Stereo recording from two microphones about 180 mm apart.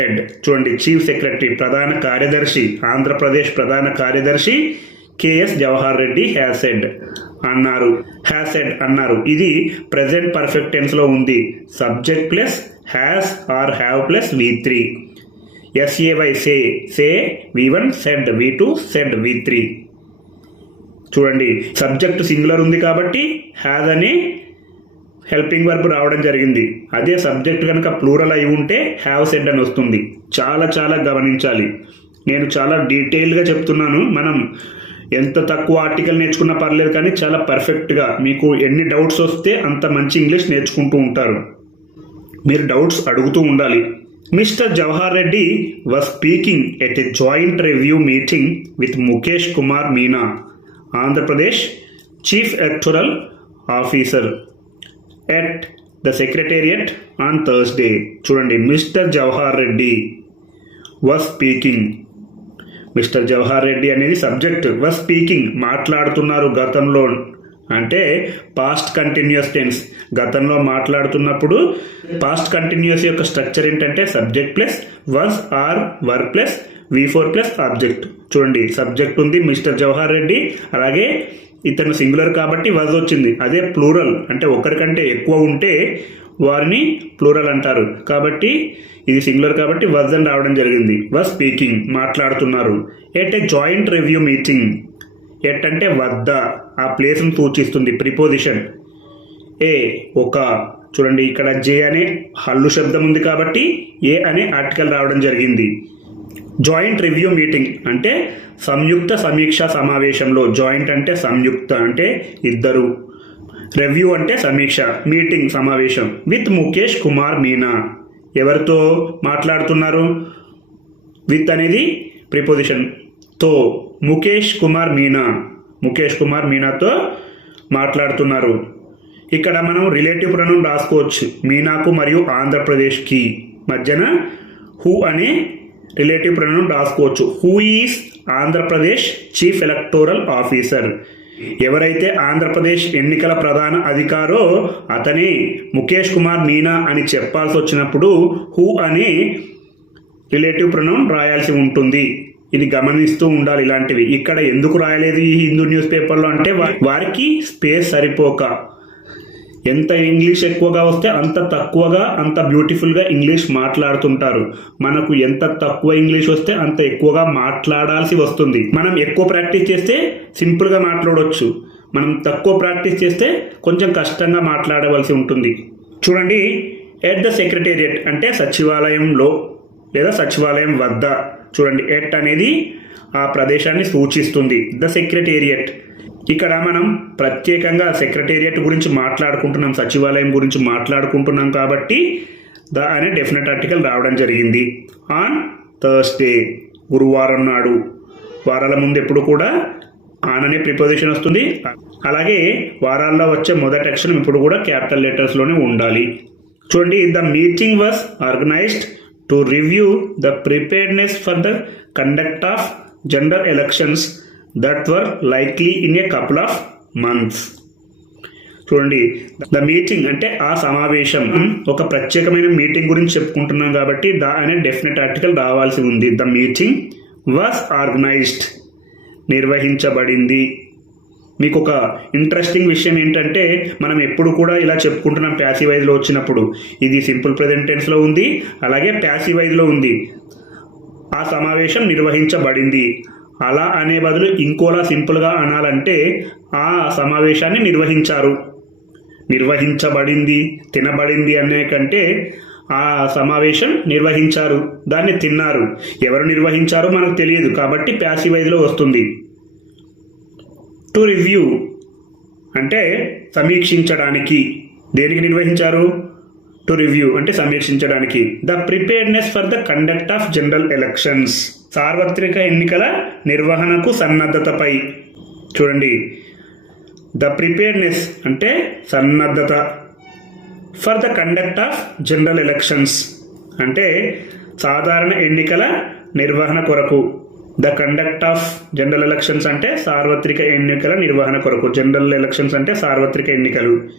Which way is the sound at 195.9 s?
45° right (ahead or behind).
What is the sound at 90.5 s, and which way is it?
A man's voice, 40° right (ahead or behind).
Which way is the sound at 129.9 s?
45° right (ahead or behind).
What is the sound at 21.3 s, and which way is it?
A man's voice, 45° right (ahead or behind).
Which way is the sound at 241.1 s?
40° right (ahead or behind).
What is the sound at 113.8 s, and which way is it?
A man's voice, 45° right (ahead or behind).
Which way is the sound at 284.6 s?
40° right (ahead or behind).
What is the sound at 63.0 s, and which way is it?
Speech, 45° right (ahead or behind).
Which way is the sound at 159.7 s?
40° right (ahead or behind).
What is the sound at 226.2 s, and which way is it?
A man's voice, 40° right (ahead or behind).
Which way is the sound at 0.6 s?
45° right (ahead or behind).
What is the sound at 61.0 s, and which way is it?
Speech, 45° right (ahead or behind).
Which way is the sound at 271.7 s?
50° right (ahead or behind).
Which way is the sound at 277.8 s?
45° right (ahead or behind).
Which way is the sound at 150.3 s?
40° right (ahead or behind).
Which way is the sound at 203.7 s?
45° right (ahead or behind).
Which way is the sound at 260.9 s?
40° right (ahead or behind).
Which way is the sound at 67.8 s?
45° right (ahead or behind).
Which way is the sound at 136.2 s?
45° right (ahead or behind).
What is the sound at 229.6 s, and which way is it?
A man's voice, 45° right (ahead or behind).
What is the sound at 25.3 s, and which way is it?
A man's voice, 45° right (ahead or behind).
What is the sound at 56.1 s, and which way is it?
Speech, 40° right (ahead or behind).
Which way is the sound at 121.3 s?
45° right (ahead or behind).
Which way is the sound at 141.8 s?
45° right (ahead or behind).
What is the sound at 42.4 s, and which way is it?
A man's voice, 45° right (ahead or behind).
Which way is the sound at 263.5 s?
45° right (ahead or behind).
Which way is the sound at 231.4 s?
45° right (ahead or behind).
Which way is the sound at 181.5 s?
45° right (ahead or behind).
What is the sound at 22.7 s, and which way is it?
A man's voice, 45° right (ahead or behind).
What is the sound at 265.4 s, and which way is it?
A man's voice, 45° right (ahead or behind).